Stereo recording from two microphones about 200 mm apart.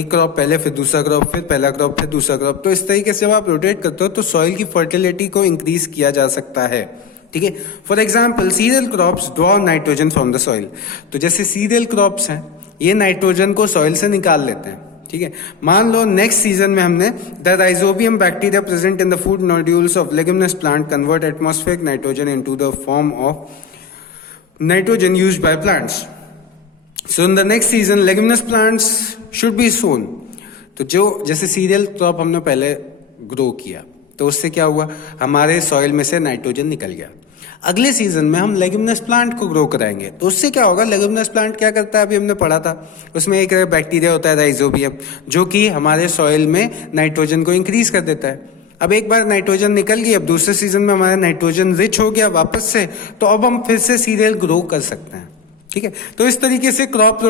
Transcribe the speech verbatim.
Crop पहले, फिर दूसरा क्रॉप, फिर पहला क्रॉप, फिर दूसरा क्रॉप। तो इस तरीके से जब आप रोटेट करते हो तो सॉइल की फर्टिलिटी को इंक्रीज किया जा सकता है, ठीक है। For example cereal crops draw nitrogen from the soil. तो जैसे सीरियल क्रॉप्स हैं, ये नाइट्रोजन को सॉइल से निकाल लेते हैं, ठीक है। मान लो नेक्स्ट सीजन में हमने the rhizobium bacteria present in the food nodules of leguminous plant convert atmospheric nitrogen into the form of nitrogen used by plants. So in the next season leguminous plants should be सोन। तो जो जैसे cereal crop हमने पहले grow किया तो उससे क्या हुआ, हमारे सॉइल में से नाइट्रोजन निकल गया। अगले सीजन में हम लेग्यूमिनस प्लांट को ग्रो कराएंगे तो उससे क्या होगा, लेग्यूमिनस प्लांट क्या करता है, अभी हमने पढ़ा था, उसमें एक बैक्टीरिया होता है राइजोबियम, जो कि हमारे सॉइल में नाइट्रोजन को इंक्रीज कर देता है। अब एक बार नाइट्रोजन निकल गई, अब दूसरे सीजन में हमारा नाइट्रोजन रिच हो गया वापस से, तो अब हम फिर से सीरियल ग्रो कर सकते हैं, ठीक है। तो इस तरीके से क्रॉप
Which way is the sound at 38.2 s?
40° left (ahead or behind).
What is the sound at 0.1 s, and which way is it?
A man's voice, 50° left (ahead or behind).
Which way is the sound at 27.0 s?
50° left (ahead or behind).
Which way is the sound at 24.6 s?
50° left (ahead or behind).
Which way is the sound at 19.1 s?
50° left (ahead or behind).